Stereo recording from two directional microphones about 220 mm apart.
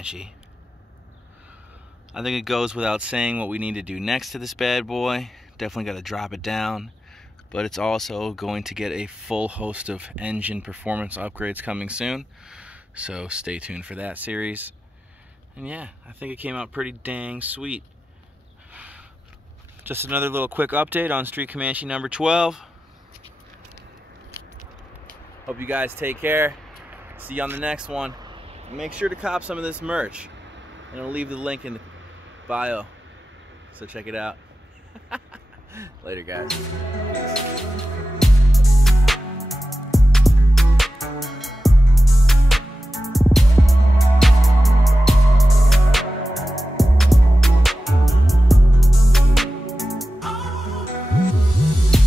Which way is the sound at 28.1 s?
20° right (ahead or behind).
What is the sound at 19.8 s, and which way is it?
Speech, 10° right (ahead or behind).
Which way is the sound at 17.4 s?
5° right (ahead or behind).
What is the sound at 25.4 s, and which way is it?
Speech, 5° right (ahead or behind).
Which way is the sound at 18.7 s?
5° right (ahead or behind).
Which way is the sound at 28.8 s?
5° right (ahead or behind).